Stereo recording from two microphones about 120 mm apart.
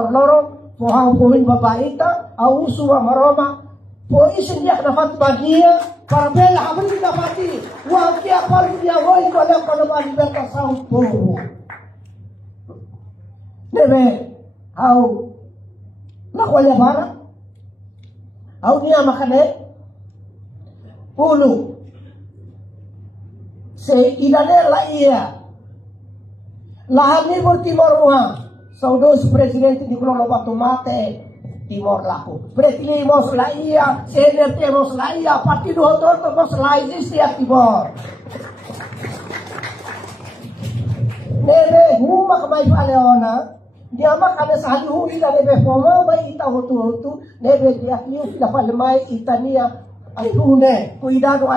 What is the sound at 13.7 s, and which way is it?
Speech, 25° left (ahead or behind).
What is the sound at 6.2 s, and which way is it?
Music, centre (ahead or behind).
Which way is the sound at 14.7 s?
15° left (ahead or behind).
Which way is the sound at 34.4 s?
15° left (ahead or behind).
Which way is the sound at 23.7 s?
25° left (ahead or behind).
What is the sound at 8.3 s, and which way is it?
A woman's voice, 10° left (ahead or behind).